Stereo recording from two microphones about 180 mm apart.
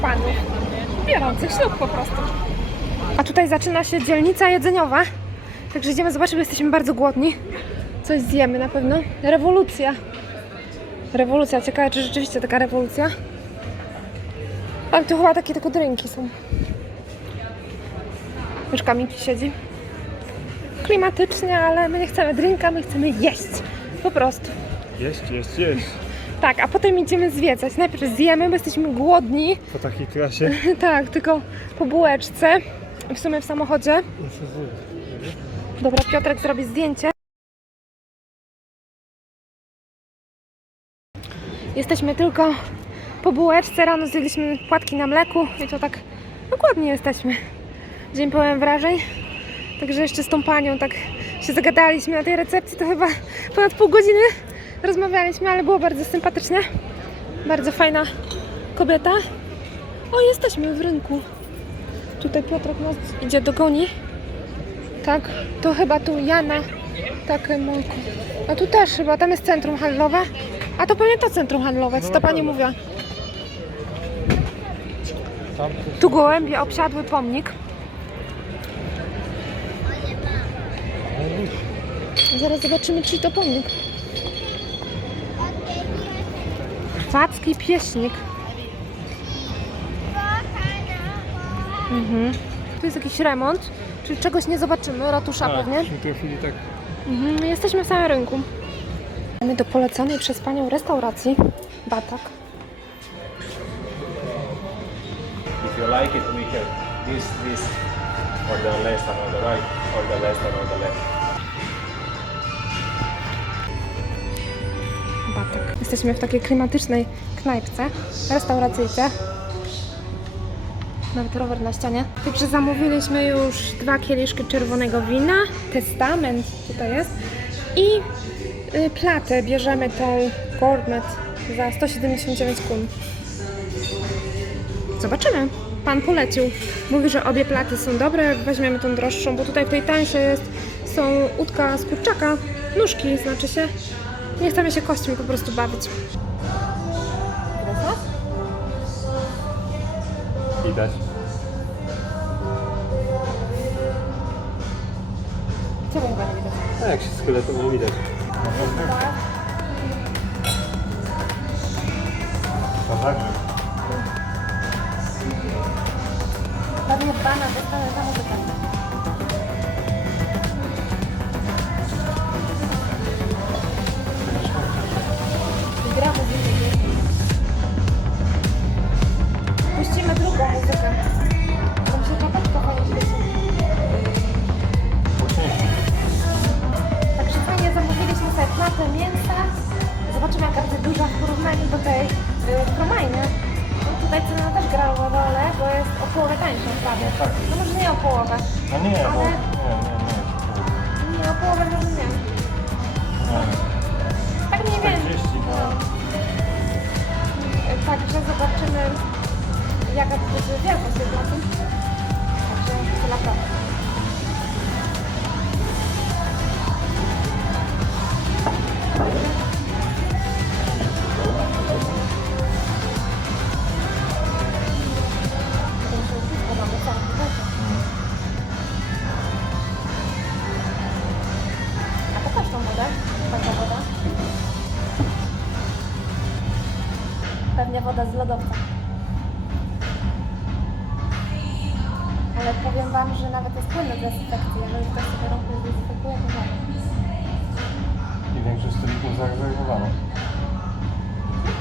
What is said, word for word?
panów. Biorących ślub po prostu. A tutaj zaczyna się dzielnica jedzeniowa. Także idziemy zobaczyć, bo jesteśmy bardzo głodni. Coś zjemy na pewno. Rewolucja. Rewolucja. Ciekawe, czy rzeczywiście taka rewolucja. Ale tu chyba takie tylko drinki są. Już Kamil siedzi. Klimatycznie, ale my nie chcemy drinka, my chcemy jeść. Po prostu. Jeść, jeść, jeść. Tak, a potem idziemy zwiedzać. Najpierw zjemy, bo jesteśmy głodni. Po takiej trasie? Tak, tylko po bułeczce. W sumie w samochodzie. Dobra, Piotrek zrobi zdjęcie. Jesteśmy tylko po bułeczce. Rano zjedliśmy płatki na mleku i to tak no głodni jesteśmy. Dzień pełen wrażeń. Także jeszcze z tą panią tak się zagadaliśmy na tej recepcji. To chyba ponad pół godziny rozmawialiśmy, ale było bardzo sympatycznie. Bardzo fajna kobieta. O, jesteśmy w rynku. Tutaj Piotrek nas idzie, dogoni. Tak, to chyba tu Jana. Takie mojko. A tu też chyba, tam jest centrum handlowe. A to pewnie to centrum handlowe, co to pani mówiła. Tu gołębie obsiadły pomnik. Zaraz zobaczymy, czy to pomnik. Wacki pieśnik. Mhm. Tu jest jakiś remont, czyli czegoś nie zobaczymy, ratusza tak, pewnie. Tak. Mhm. Jesteśmy w samym rynku. Mamy do poleconej przez panią restauracji Batak. If you like it, we have this, this, or the left and on the right, or the left and on the left. Batak. Jesteśmy w takiej klimatycznej knajpce, restauracyjce. Nawet rower na ścianie. Także zamówiliśmy już dwa kieliszki czerwonego wina, testament tutaj jest i y, platę bierzemy tą gourmet za sto siedemdziesiąt dziewięć kun. Zobaczymy. Pan polecił. Mówi, że obie platy są dobre, weźmiemy tą droższą, bo tutaj w tej tańszej jest, są udka z kurczaka, nóżki znaczy się. Nie chcemy się kośćmi po prostu bawić. Widać. Co chyba nie widać? A jak się schylę, to nie widać. Tak? Pewnie pana dostanę za muzykę. Gra muzykę. Puścimy drugą muzykę. Tam się kapeczka fajnie się. Także fajnie zamówiliśmy sobie platę mięsa. Zobaczymy, jaka będzie duża w porównaniu do tej w Promajnie. No tutaj cena też gra rolę, bo jest o połowę tańsza prawie. Tak. No może nie o połowę. No nie, ale... nie, nie, nie. Nie, o połowę może nie. nie. Tak mniej więcej. No. Także zobaczymy, jaka będzie wielkość tej platy. Także to naprawdę. A pokaż tą wodę, taka woda. Pewnie woda z lodowca. Ale powiem wam, że nawet jest płynny dezynfekcji, jeżeli ktoś sobie rąk dezynfekuje, to tak. I większość stolików zarezerwowano.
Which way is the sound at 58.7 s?
35° left (ahead or behind).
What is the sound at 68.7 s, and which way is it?
Speech, 15° right (ahead or behind).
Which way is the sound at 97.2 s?
10° left (ahead or behind).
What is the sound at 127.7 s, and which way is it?
A woman's voice, 10° left (ahead or behind).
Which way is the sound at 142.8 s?
5° right (ahead or behind).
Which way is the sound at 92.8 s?
15° left (ahead or behind).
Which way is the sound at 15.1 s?
15° left (ahead or behind).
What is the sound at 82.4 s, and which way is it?
Speech, 45° left (ahead or behind).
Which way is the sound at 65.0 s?
5° right (ahead or behind).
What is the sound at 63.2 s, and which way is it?
A woman's voice, 30° left (ahead or behind).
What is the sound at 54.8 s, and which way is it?
Speech, 5° right (ahead or behind).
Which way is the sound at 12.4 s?
15° left (ahead or behind).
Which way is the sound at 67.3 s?
20° right (ahead or behind).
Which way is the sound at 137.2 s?
5° left (ahead or behind).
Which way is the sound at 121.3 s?
5° right (ahead or behind).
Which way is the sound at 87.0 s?
10° left (ahead or behind).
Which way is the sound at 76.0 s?
15° left (ahead or behind).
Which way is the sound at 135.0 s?
Centre (ahead or behind).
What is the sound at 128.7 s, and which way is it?
A woman's voice, centre (ahead or behind).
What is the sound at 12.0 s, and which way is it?
A woman's voice, 35° left (ahead or behind).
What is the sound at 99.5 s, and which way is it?
Speech, 5° right (ahead or behind).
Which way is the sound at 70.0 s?
15° left (ahead or behind).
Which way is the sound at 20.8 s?
Centre (ahead or behind).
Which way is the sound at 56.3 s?
10° left (ahead or behind).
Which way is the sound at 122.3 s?
10° left (ahead or behind).